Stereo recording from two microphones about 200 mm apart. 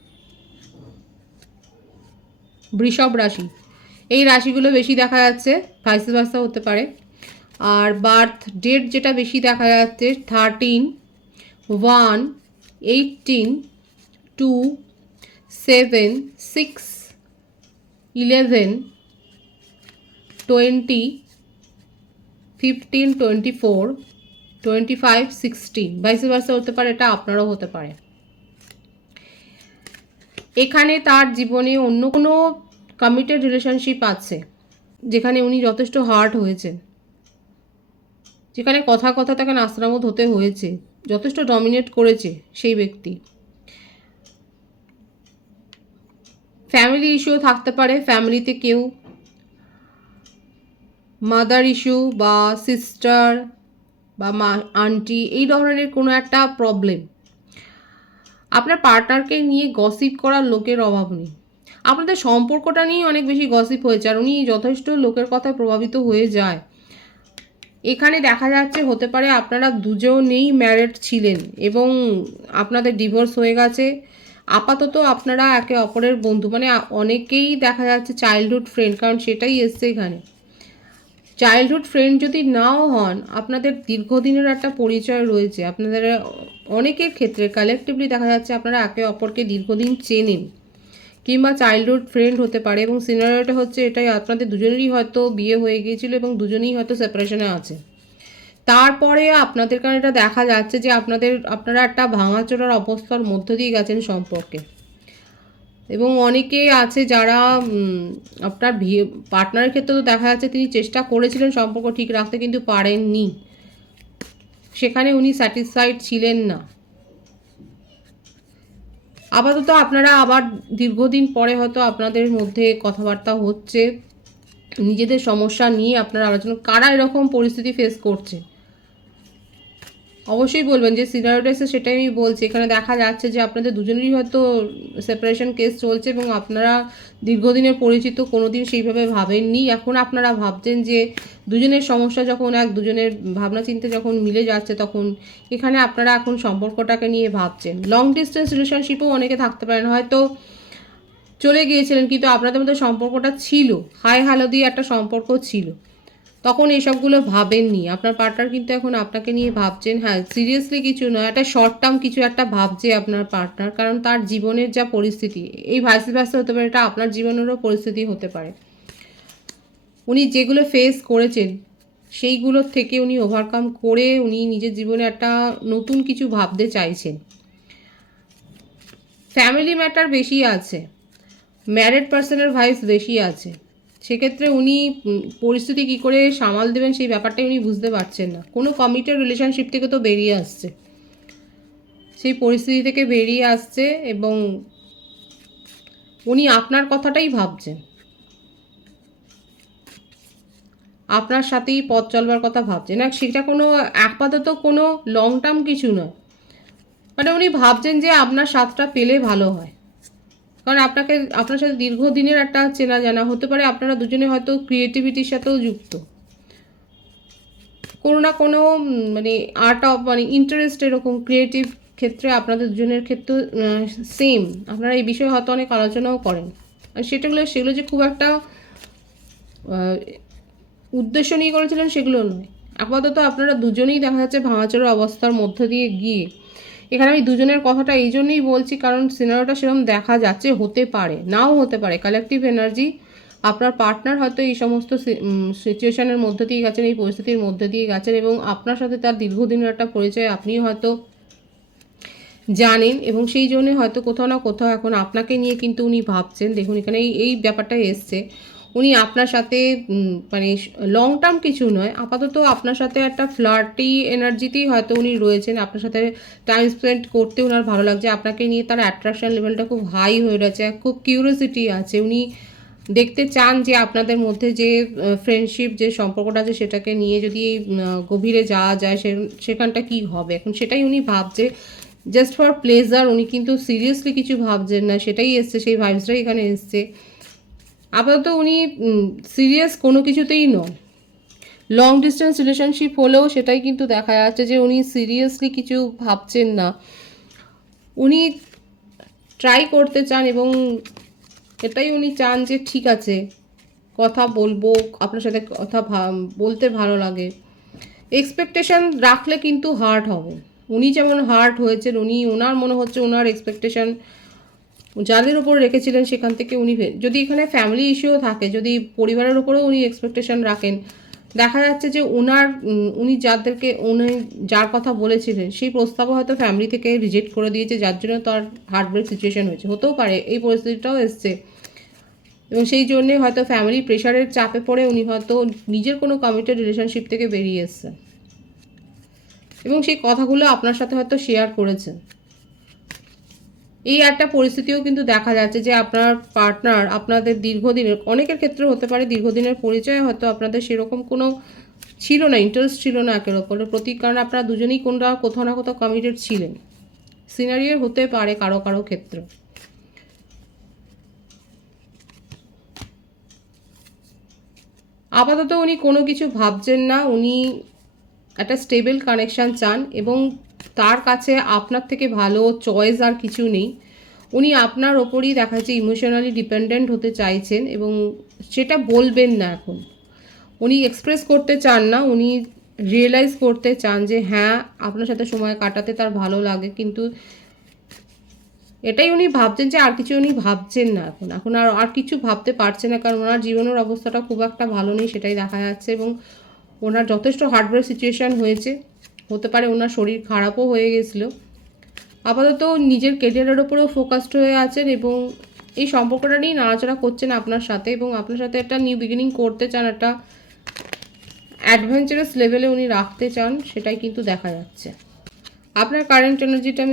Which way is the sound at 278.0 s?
50° right (ahead or behind).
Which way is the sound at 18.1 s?
50° right (ahead or behind).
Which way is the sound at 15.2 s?
50° right (ahead or behind).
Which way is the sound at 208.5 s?
55° right (ahead or behind).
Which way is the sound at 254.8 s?
50° right (ahead or behind).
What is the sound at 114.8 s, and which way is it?
Speech, 50° right (ahead or behind).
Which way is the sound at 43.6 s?
55° right (ahead or behind).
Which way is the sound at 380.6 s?
50° right (ahead or behind).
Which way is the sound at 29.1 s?
50° right (ahead or behind).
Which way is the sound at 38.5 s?
55° right (ahead or behind).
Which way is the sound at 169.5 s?
50° right (ahead or behind).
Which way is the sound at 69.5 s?
50° right (ahead or behind).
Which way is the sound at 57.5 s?
55° right (ahead or behind).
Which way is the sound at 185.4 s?
50° right (ahead or behind).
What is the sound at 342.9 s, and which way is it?
Shuffling cards, 45° right (ahead or behind).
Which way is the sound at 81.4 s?
50° right (ahead or behind).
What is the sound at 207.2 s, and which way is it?
Speech, 50° right (ahead or behind).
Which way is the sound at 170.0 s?
45° right (ahead or behind).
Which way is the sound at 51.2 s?
55° right (ahead or behind).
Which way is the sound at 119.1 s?
50° right (ahead or behind).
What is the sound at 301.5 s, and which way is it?
Speech, 50° right (ahead or behind).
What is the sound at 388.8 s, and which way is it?
Speech, 50° right (ahead or behind).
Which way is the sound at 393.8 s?
50° right (ahead or behind).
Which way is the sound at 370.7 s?
50° right (ahead or behind).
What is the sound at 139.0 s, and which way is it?
A woman's voice, 50° right (ahead or behind).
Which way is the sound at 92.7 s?
55° right (ahead or behind).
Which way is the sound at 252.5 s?
50° right (ahead or behind).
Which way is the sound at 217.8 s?
50° right (ahead or behind).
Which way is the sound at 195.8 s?
50° right (ahead or behind).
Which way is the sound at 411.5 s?
50° right (ahead or behind).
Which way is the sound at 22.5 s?
50° right (ahead or behind).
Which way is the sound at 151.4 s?
55° right (ahead or behind).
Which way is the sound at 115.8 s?
50° right (ahead or behind).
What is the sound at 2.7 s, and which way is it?
A woman's voice, 55° right (ahead or behind).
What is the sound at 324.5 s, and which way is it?
Speech, 50° right (ahead or behind).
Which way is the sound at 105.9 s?
45° right (ahead or behind).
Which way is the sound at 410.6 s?
50° right (ahead or behind).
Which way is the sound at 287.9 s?
50° right (ahead or behind).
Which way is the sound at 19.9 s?
50° right (ahead or behind).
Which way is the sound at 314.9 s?
45° right (ahead or behind).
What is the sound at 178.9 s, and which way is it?
A woman's voice, 50° right (ahead or behind).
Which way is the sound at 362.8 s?
15° right (ahead or behind).